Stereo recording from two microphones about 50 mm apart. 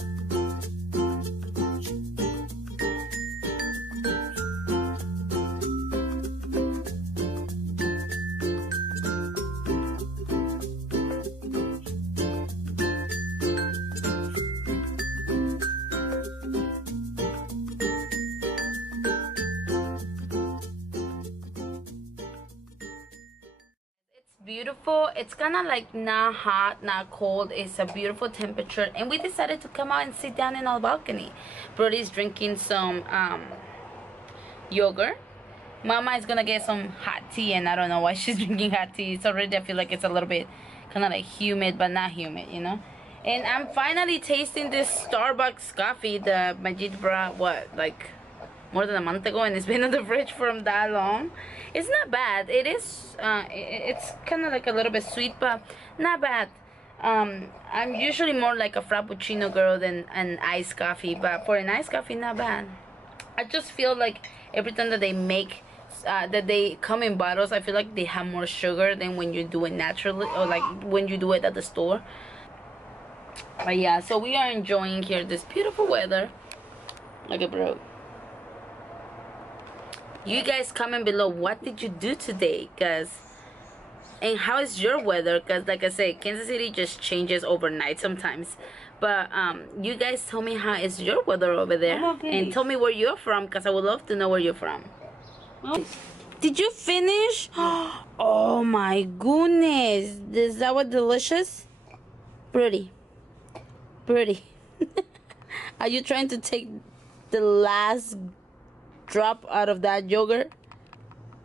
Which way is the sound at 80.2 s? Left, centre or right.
Centre.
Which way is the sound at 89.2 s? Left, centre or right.
Centre.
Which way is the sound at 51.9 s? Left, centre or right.
Centre.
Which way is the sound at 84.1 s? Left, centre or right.
Centre.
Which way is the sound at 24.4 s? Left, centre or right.
Centre.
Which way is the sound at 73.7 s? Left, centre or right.
Centre.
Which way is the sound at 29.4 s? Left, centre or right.
Centre.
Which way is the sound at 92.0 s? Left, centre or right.
Centre.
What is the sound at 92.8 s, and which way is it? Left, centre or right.
Speech, centre.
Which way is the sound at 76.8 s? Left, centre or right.
Right.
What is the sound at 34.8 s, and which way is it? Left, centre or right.
A woman's voice, centre.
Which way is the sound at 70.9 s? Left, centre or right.
Centre.